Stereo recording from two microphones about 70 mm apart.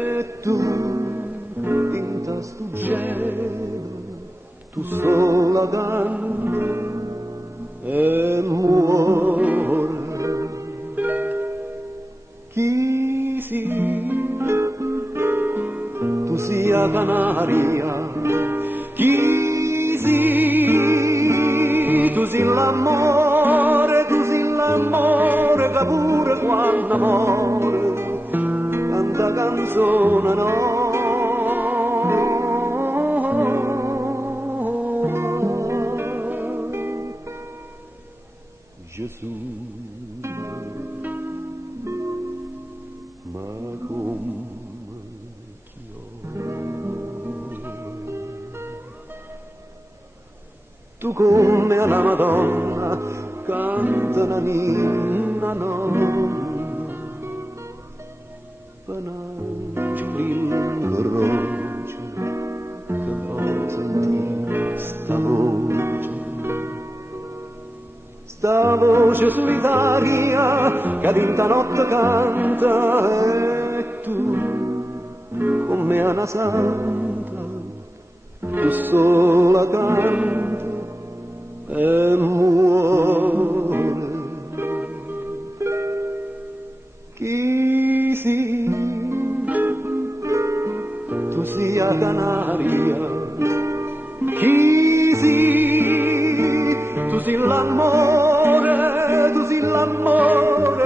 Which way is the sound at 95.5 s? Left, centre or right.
Right.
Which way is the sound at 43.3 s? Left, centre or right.
Right.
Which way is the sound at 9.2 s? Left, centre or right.
Right.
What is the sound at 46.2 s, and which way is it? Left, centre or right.
Music, right.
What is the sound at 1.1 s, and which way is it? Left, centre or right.
Music, right.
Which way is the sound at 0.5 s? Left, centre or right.
Right.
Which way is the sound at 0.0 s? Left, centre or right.
Right.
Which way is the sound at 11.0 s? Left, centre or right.
Right.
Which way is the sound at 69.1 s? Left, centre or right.
Right.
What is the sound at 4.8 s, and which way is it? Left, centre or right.
Music, right.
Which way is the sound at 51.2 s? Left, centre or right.
Right.